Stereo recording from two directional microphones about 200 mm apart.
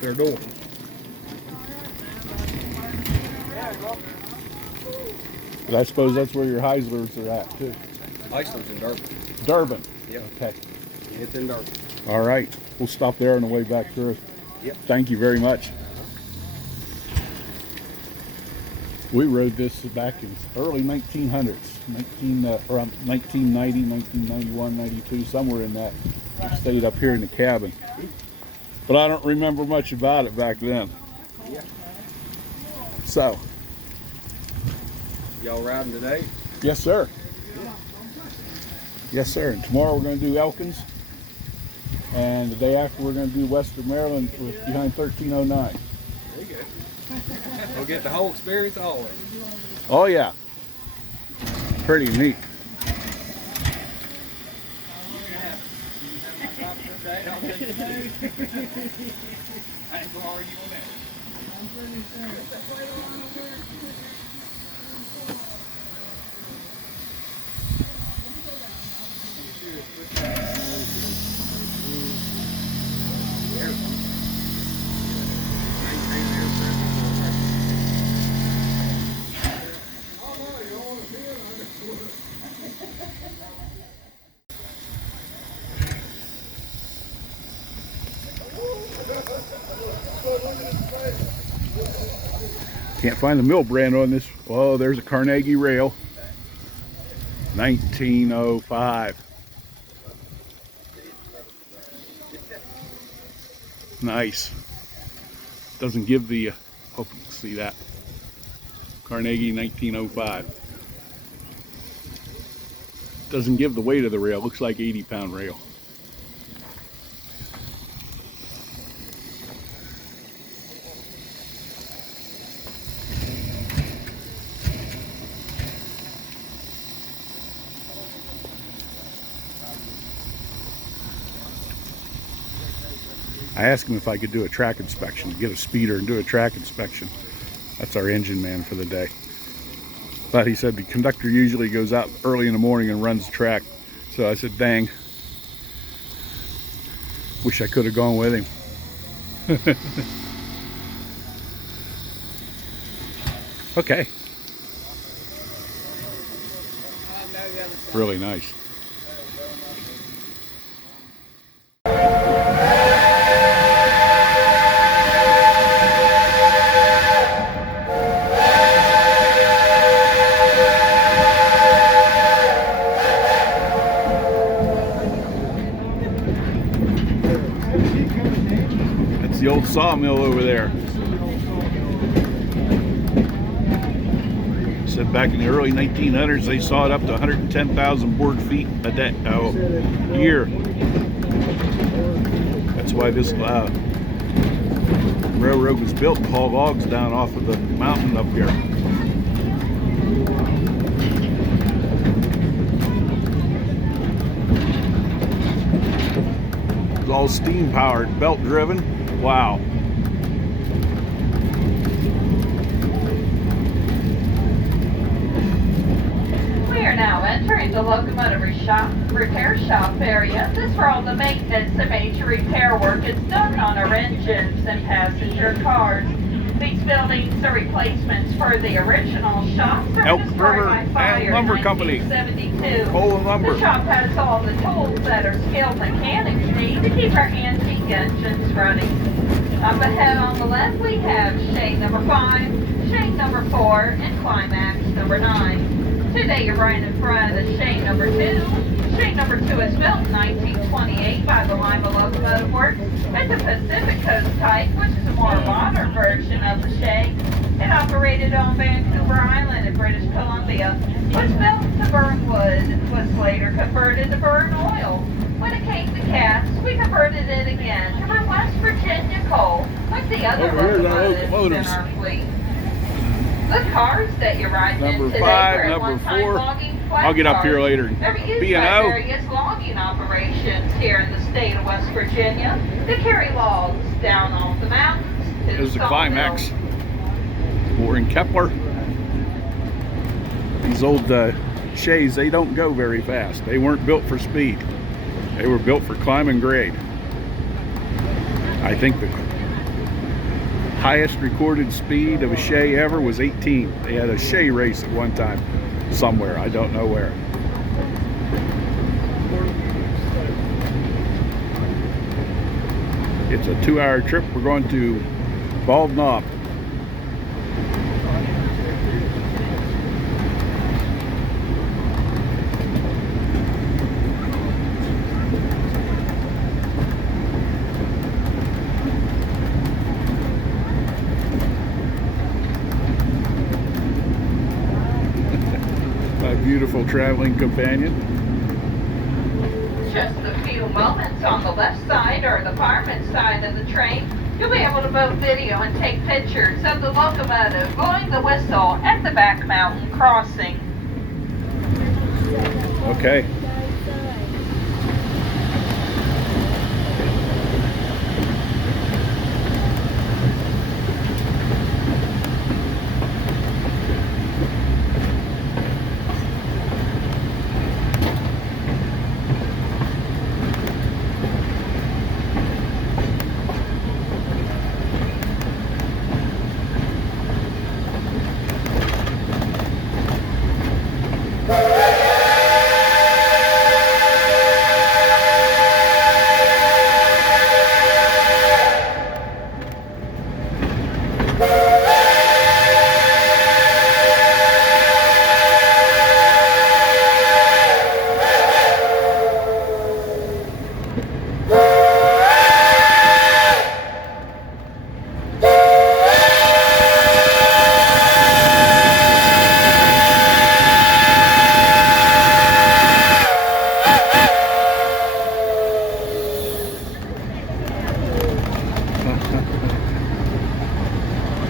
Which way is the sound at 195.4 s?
15° left (ahead or behind).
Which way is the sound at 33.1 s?
15° left (ahead or behind).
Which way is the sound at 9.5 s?
30° left (ahead or behind).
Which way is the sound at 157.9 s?
10° left (ahead or behind).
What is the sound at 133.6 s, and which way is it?
Speech, 15° left (ahead or behind).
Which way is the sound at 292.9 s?
5° left (ahead or behind).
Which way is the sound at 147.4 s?
15° left (ahead or behind).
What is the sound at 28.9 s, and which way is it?
Speech, 25° left (ahead or behind).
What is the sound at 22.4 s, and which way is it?
Speech, 30° left (ahead or behind).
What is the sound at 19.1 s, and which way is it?
Speech, 30° left (ahead or behind).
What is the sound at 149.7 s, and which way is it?
Speech, centre (ahead or behind).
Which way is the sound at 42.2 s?
30° left (ahead or behind).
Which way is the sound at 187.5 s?
Centre (ahead or behind).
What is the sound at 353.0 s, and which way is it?
Speech, 15° left (ahead or behind).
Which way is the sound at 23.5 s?
30° left (ahead or behind).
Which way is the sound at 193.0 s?
10° left (ahead or behind).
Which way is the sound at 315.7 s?
10° left (ahead or behind).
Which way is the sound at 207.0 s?
15° left (ahead or behind).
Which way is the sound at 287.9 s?
Centre (ahead or behind).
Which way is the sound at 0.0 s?
45° left (ahead or behind).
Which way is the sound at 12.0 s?
15° left (ahead or behind).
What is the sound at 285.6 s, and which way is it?
Speech, 5° left (ahead or behind).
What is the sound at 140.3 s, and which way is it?
Speech, 5° left (ahead or behind).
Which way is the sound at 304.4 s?
15° left (ahead or behind).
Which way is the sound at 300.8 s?
5° left (ahead or behind).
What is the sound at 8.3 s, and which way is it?
Speech, 50° left (ahead or behind).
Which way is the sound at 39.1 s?
20° left (ahead or behind).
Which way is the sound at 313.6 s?
5° left (ahead or behind).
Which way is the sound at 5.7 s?
25° left (ahead or behind).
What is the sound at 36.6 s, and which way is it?
Speech, 35° left (ahead or behind).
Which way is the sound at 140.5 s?
10° left (ahead or behind).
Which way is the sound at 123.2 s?
45° right (ahead or behind).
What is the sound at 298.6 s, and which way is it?
Speech, 5° left (ahead or behind).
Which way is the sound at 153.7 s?
10° left (ahead or behind).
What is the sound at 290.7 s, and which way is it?
Speech, 10° left (ahead or behind).